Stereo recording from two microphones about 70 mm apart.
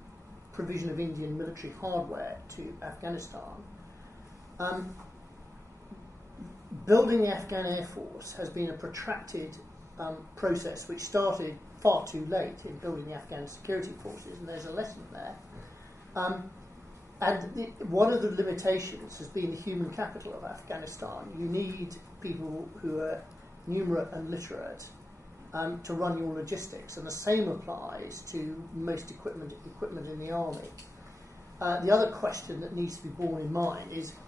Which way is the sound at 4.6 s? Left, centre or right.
Right.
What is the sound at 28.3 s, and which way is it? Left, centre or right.
Speech, right.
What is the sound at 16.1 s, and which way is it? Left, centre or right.
Speech, right.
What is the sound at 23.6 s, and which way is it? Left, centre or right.
Speech, right.